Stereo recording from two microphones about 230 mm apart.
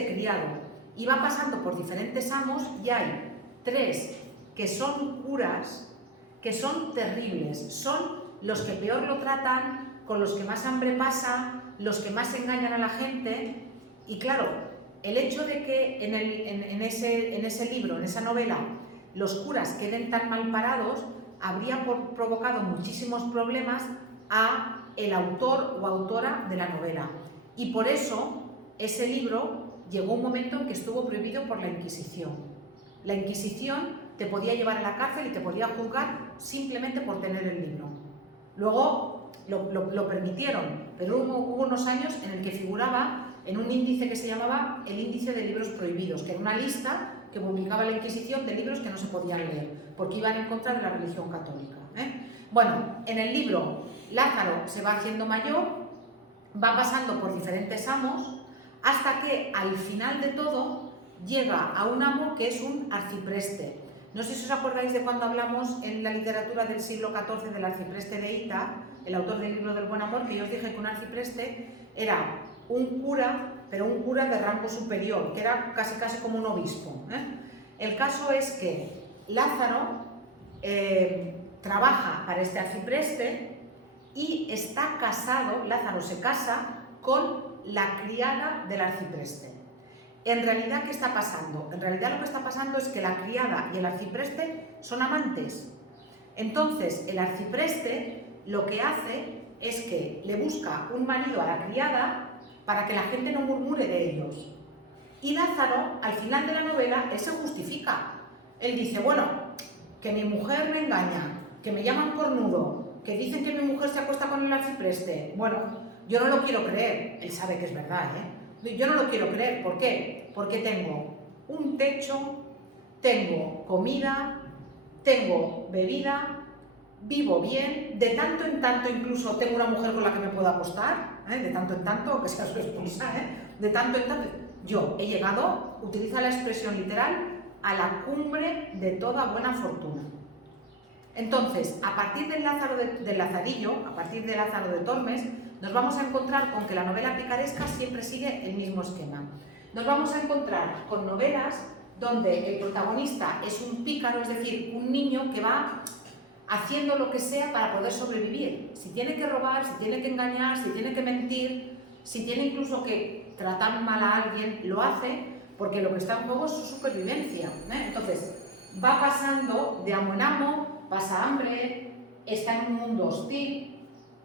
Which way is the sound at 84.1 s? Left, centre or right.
Centre.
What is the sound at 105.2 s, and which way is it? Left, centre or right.
A woman's voice, centre.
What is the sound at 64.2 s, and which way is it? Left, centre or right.
A woman's voice, centre.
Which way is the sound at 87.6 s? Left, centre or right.
Centre.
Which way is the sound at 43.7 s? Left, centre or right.
Centre.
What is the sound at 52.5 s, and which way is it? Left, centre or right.
A woman's voice, centre.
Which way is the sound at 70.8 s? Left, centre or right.
Centre.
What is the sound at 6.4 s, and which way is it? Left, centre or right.
A woman's voice, centre.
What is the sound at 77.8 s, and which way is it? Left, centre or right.
A woman's voice, centre.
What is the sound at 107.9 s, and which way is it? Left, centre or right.
A woman's voice, centre.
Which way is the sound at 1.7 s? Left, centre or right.
Centre.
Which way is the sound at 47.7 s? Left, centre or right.
Centre.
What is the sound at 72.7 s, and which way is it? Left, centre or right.
A woman's voice, centre.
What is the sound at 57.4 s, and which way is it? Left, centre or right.
A woman's voice, centre.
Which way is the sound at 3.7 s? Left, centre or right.
Centre.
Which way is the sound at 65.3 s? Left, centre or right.
Centre.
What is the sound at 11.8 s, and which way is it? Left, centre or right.
A woman's voice, centre.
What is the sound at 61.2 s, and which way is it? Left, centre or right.
A woman's voice, centre.